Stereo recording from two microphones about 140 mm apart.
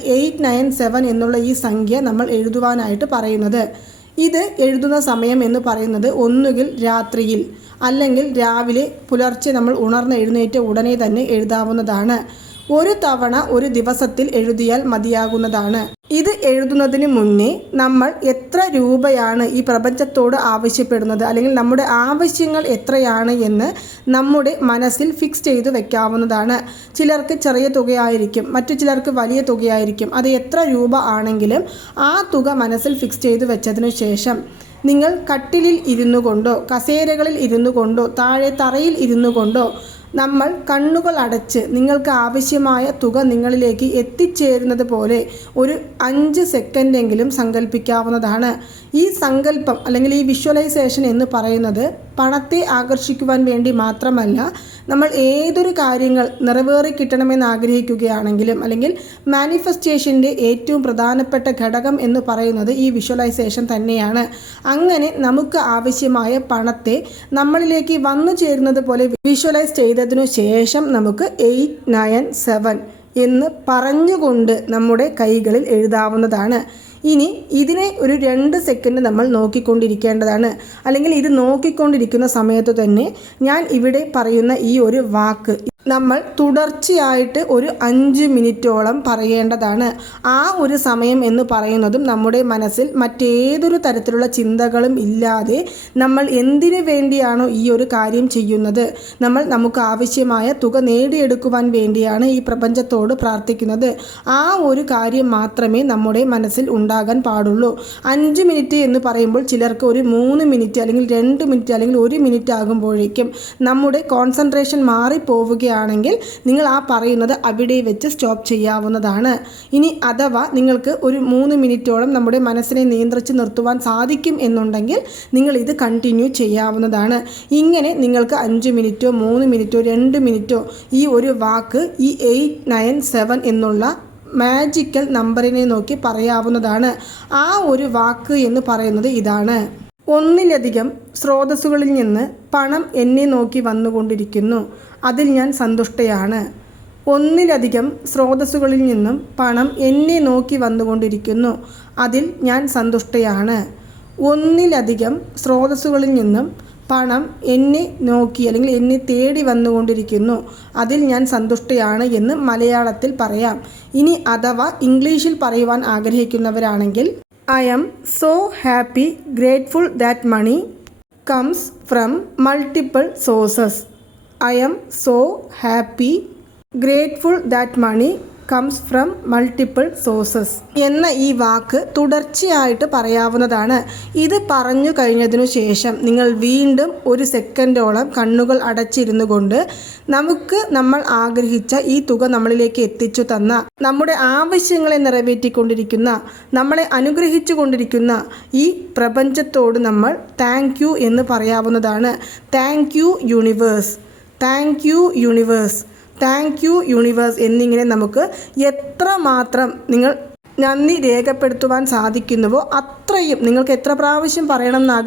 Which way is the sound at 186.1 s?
20° right (ahead or behind).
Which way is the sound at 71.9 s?
25° right (ahead or behind).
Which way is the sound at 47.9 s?
25° right (ahead or behind).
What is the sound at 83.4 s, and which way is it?
A woman's voice, 20° right (ahead or behind).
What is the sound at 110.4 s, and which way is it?
A woman's voice, 25° right (ahead or behind).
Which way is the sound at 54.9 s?
25° right (ahead or behind).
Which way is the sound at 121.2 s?
15° right (ahead or behind).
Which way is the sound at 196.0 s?
25° right (ahead or behind).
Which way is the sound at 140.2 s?
15° right (ahead or behind).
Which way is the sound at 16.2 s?
15° right (ahead or behind).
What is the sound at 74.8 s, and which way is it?
A woman's voice, 15° right (ahead or behind).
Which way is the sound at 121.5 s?
30° right (ahead or behind).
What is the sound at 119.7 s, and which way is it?
A woman's voice, 25° right (ahead or behind).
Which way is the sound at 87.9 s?
10° right (ahead or behind).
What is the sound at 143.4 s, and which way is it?
A woman's voice, 15° right (ahead or behind).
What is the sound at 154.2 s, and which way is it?
A woman's voice, 15° right (ahead or behind).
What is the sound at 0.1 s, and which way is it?
A woman's voice, 25° right (ahead or behind).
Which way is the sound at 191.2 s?
20° right (ahead or behind).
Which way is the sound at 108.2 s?
15° right (ahead or behind).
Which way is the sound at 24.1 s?
20° right (ahead or behind).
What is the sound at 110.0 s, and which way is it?
A woman's voice, 10° right (ahead or behind).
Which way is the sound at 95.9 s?
15° right (ahead or behind).